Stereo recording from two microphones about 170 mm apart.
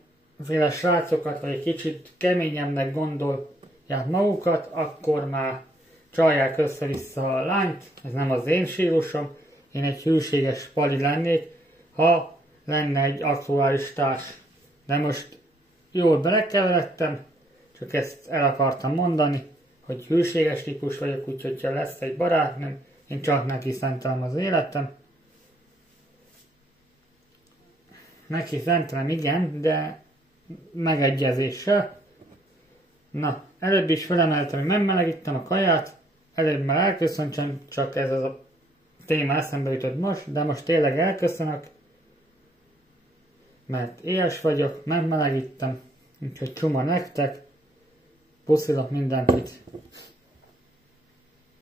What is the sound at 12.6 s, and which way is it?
Speech, 15° left (ahead or behind).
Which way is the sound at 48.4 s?
20° left (ahead or behind).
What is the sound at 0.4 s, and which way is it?
Speech, 20° left (ahead or behind).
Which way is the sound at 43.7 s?
15° left (ahead or behind).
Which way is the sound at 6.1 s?
10° left (ahead or behind).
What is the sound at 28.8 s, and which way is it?
Speech, 20° left (ahead or behind).